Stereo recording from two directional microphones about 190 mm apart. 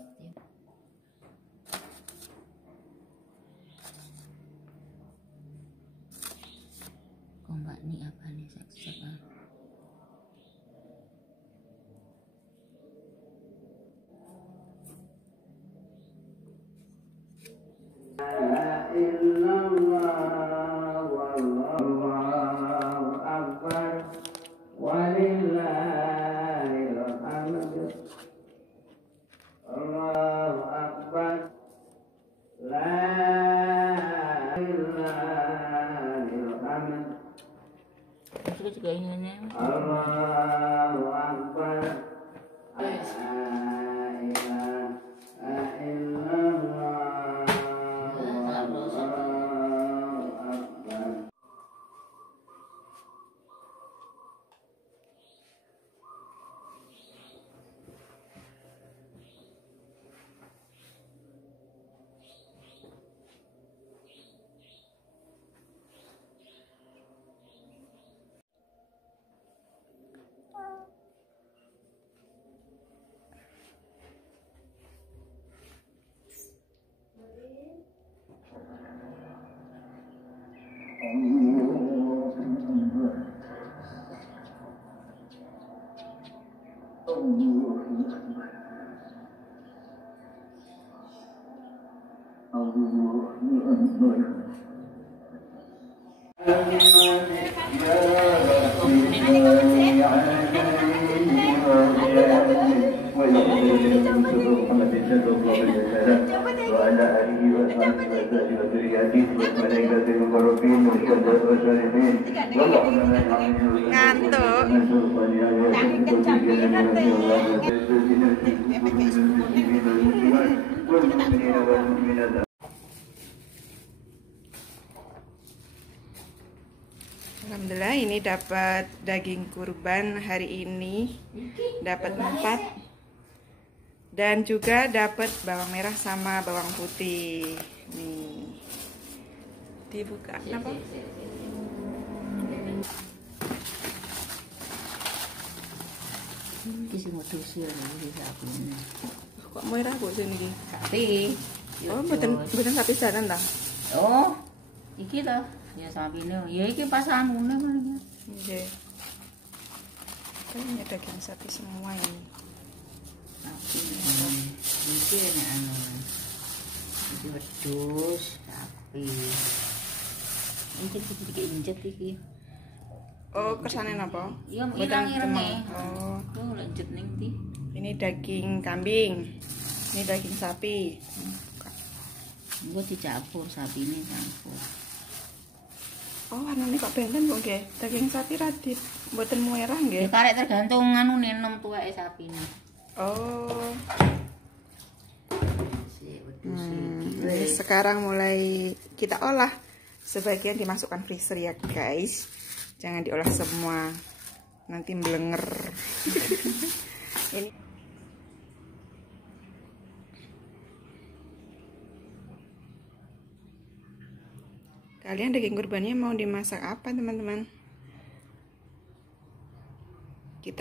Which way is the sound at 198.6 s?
20° left (ahead or behind).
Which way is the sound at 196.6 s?
15° left (ahead or behind).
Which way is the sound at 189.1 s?
5° left (ahead or behind).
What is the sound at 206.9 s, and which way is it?
Snake, 15° left (ahead or behind).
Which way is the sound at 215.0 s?
Centre (ahead or behind).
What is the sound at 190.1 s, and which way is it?
A woman's voice, 45° right (ahead or behind).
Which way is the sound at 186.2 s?
5° left (ahead or behind).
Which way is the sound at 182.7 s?
50° right (ahead or behind).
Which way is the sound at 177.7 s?
5° left (ahead or behind).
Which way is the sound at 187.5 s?
10° left (ahead or behind).